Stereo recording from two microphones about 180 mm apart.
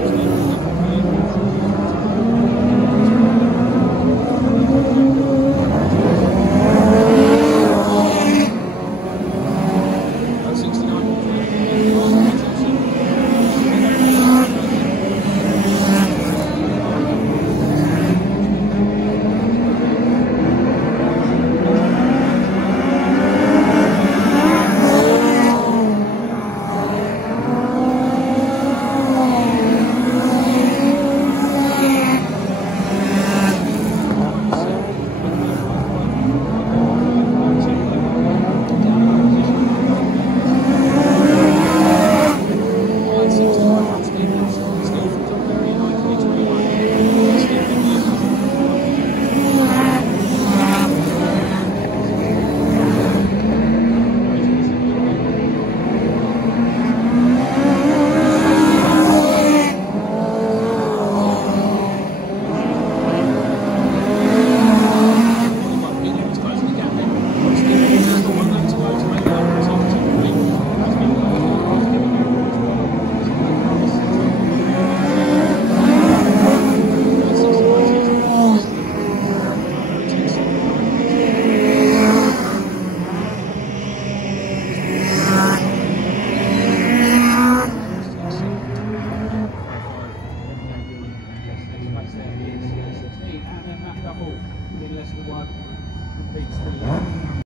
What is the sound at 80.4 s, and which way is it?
Vehicle, 45° right (ahead or behind).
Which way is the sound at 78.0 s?
50° right (ahead or behind).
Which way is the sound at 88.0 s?
Centre (ahead or behind).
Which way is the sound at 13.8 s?
40° right (ahead or behind).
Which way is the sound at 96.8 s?
15° left (ahead or behind).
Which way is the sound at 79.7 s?
45° right (ahead or behind).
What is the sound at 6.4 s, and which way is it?
Vehicle, 15° right (ahead or behind).